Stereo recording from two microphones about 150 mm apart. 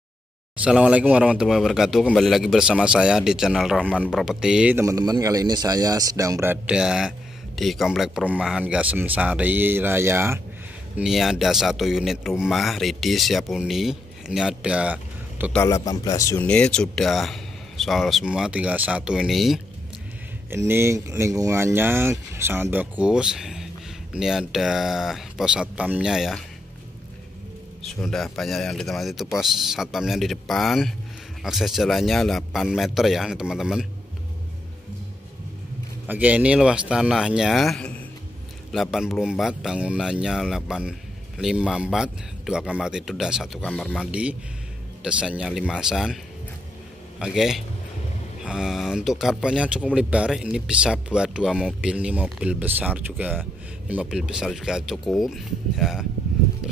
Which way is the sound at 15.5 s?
20° left (ahead or behind).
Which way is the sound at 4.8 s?
25° right (ahead or behind).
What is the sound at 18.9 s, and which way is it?
Speech, 5° right (ahead or behind).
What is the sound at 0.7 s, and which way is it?
A man's voice, 5° right (ahead or behind).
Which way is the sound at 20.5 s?
15° right (ahead or behind).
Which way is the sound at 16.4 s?
5° left (ahead or behind).